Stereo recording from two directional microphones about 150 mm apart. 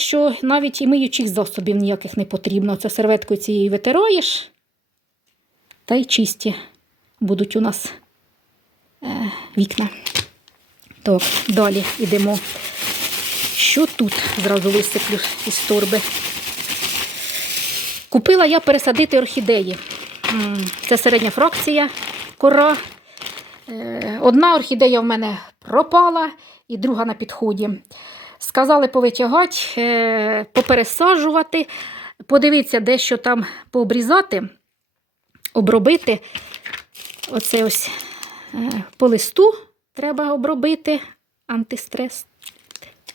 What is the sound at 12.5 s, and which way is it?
Speech, 15° right (ahead or behind).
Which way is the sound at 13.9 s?
35° right (ahead or behind).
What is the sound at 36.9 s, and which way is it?
Speech, 65° right (ahead or behind).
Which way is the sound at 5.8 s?
35° right (ahead or behind).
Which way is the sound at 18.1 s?
45° right (ahead or behind).